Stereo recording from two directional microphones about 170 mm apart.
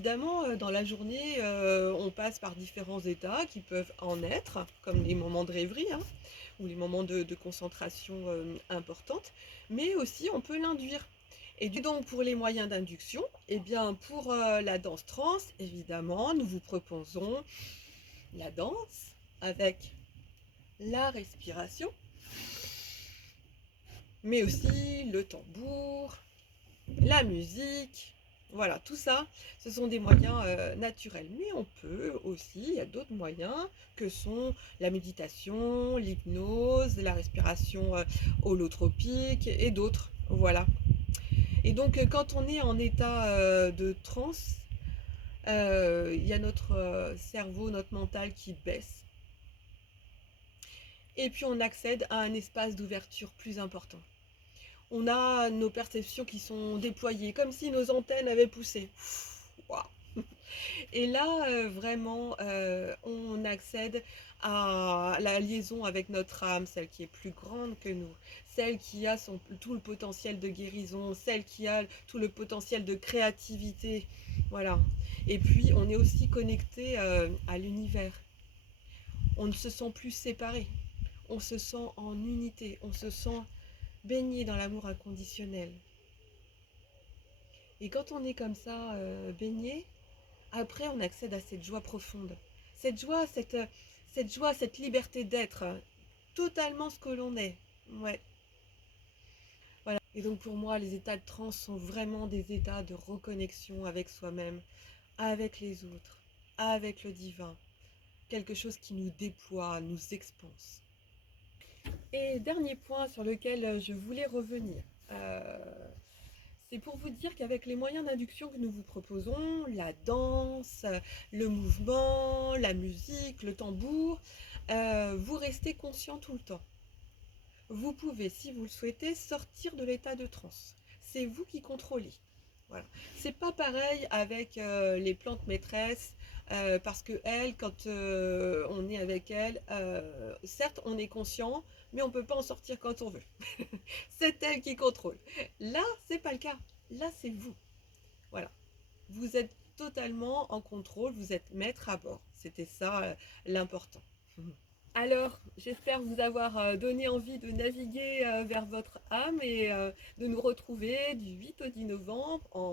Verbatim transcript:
Évidemment, dans la journée, euh, on passe par différents états qui peuvent en être, comme les moments de rêverie, hein, ou les moments de, de concentration euh, importante, mais aussi on peut l'induire. Et donc pour les moyens d'induction, eh bien pour euh, la danse trans, évidemment, nous vous proposons la danse avec la respiration, mais aussi le tambour, la musique. Voilà, tout ça, ce sont des moyens euh, naturels. Mais on peut aussi, il y a d'autres moyens que sont la méditation, l'hypnose, la respiration euh, holotropique et d'autres. Voilà. Et donc, quand on est en état euh, de transe, euh, il y a notre euh, cerveau, notre mental qui baisse. Et puis, on accède à un espace d'ouverture plus important. On a nos perceptions qui sont déployées, comme si nos antennes avaient poussé. Wow. Et là, euh, vraiment, euh, on accède à la liaison avec notre âme, celle qui est plus grande que nous, celle qui a son, tout le potentiel de guérison, celle qui a tout le potentiel de créativité. Voilà. Et puis, on est aussi connecté euh, à l'univers. On ne se sent plus séparé. On se sent en unité. On se sent baigné dans l'amour inconditionnel. Et quand on est comme ça, euh, baigné, après on accède à cette joie profonde. Cette joie, cette, cette joie, cette liberté d'être totalement ce que l'on est. Ouais. Voilà. Et donc pour moi, les états de transe sont vraiment des états de reconnexion avec soi-même, avec les autres, avec le divin. Quelque chose qui nous déploie, nous expanse. Et dernier point sur lequel je voulais revenir, euh, c'est pour vous dire qu'avec les moyens d'induction que nous vous proposons, la danse, le mouvement, la musique, le tambour, euh, vous restez conscient tout le temps. Vous pouvez, si vous le souhaitez, sortir de l'état de transe. C'est vous qui contrôlez. Voilà. C'est pas pareil avec euh, les plantes maîtresses. Euh, parce que elles, quand euh, on est avec elles, euh, certes on est conscient, mais on ne peut pas en sortir quand on veut. C'est elles qui contrôlent. Là, c'est pas le cas. Là, c'est vous. Voilà. Vous êtes totalement en contrôle, vous êtes maître à bord. C'était ça euh, l'important. Alors, j'espère vous avoir euh, donné envie de naviguer euh, vers votre âme et euh, de nous retrouver du huit au dix novembre en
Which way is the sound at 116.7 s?
45° left (ahead or behind).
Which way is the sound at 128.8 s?
45° left (ahead or behind).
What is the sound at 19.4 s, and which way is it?
Speech, 50° left (ahead or behind).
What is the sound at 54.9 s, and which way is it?
Speech, 25° left (ahead or behind).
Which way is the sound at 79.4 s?
45° left (ahead or behind).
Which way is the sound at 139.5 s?
40° left (ahead or behind).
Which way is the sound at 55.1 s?
45° left (ahead or behind).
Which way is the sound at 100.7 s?
45° left (ahead or behind).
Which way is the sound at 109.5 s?
30° left (ahead or behind).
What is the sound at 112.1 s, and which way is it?
Speech, 55° left (ahead or behind).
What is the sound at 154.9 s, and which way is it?
Speech, 50° left (ahead or behind).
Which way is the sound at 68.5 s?
50° left (ahead or behind).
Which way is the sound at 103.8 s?
45° left (ahead or behind).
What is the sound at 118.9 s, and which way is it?
Speech, 40° left (ahead or behind).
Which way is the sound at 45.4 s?
50° left (ahead or behind).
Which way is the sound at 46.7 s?
40° left (ahead or behind).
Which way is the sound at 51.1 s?
55° left (ahead or behind).